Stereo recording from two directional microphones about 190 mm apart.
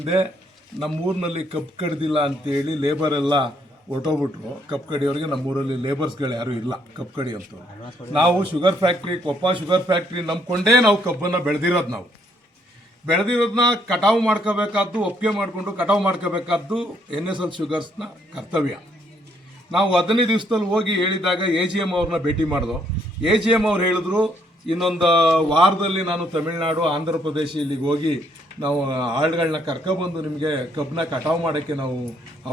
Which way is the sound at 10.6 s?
Centre (ahead or behind).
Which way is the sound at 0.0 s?
30° right (ahead or behind).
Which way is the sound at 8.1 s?
25° right (ahead or behind).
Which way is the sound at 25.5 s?
30° right (ahead or behind).